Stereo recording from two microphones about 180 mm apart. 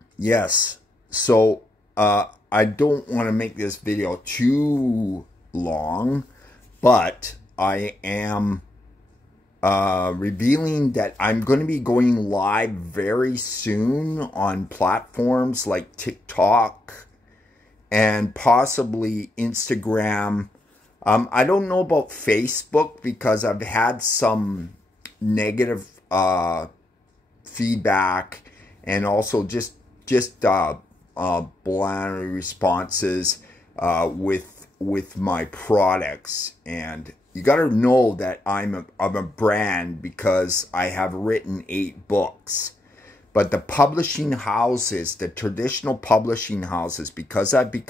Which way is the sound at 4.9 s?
20° left (ahead or behind).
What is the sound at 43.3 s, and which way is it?
Speech, 10° left (ahead or behind).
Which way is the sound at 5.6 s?
10° left (ahead or behind).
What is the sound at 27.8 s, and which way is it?
Speech, 10° left (ahead or behind).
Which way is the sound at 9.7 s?
10° left (ahead or behind).